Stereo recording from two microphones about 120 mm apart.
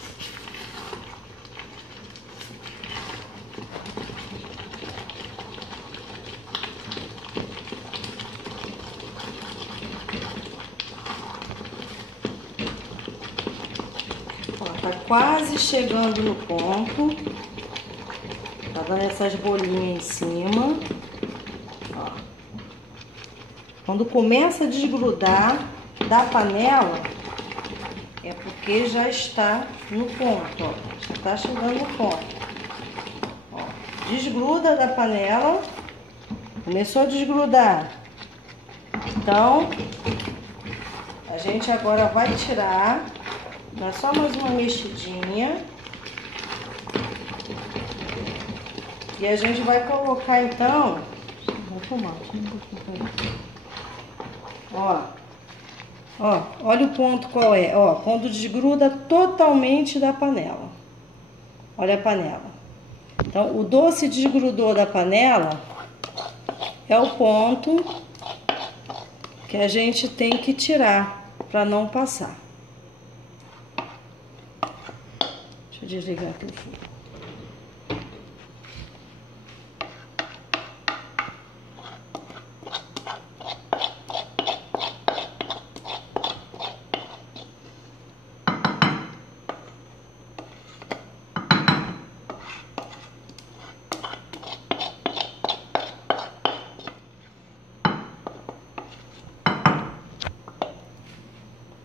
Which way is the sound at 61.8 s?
70° left (ahead or behind).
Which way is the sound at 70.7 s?
70° left (ahead or behind).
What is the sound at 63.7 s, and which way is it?
A woman's voice, 65° left (ahead or behind).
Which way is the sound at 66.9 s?
65° left (ahead or behind).